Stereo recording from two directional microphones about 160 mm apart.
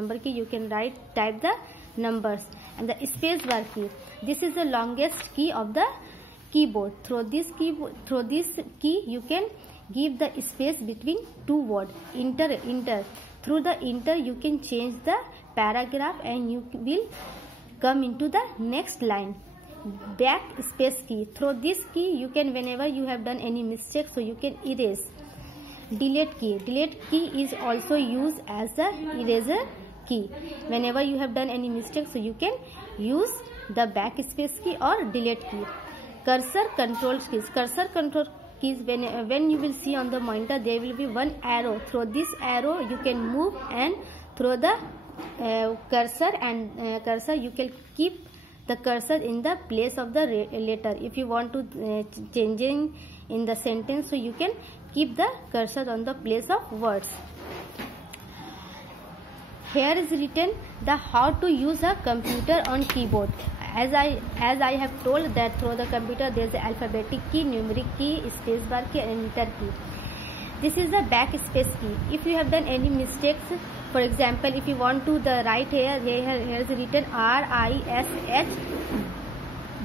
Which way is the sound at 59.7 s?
15° right (ahead or behind).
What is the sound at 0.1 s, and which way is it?
A woman's voice, 10° right (ahead or behind).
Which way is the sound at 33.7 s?
15° right (ahead or behind).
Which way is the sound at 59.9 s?
15° right (ahead or behind).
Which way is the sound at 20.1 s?
10° right (ahead or behind).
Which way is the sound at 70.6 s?
10° right (ahead or behind).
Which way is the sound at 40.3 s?
15° right (ahead or behind).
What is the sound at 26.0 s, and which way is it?
A woman's voice, 15° right (ahead or behind).